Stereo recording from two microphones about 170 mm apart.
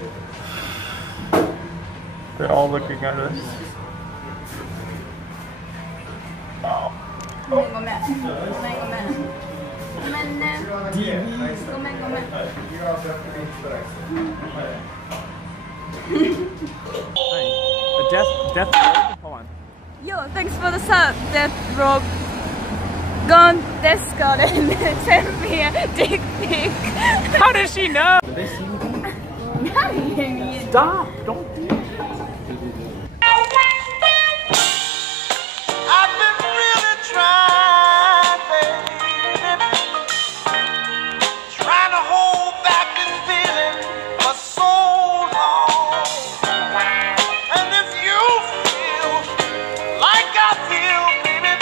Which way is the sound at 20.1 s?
15° right (ahead or behind).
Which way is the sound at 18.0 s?
20° left (ahead or behind).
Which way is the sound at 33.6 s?
65° right (ahead or behind).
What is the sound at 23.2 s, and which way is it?
Speech, 5° right (ahead or behind).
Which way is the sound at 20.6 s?
Centre (ahead or behind).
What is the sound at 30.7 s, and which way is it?
A woman's voice, 15° right (ahead or behind).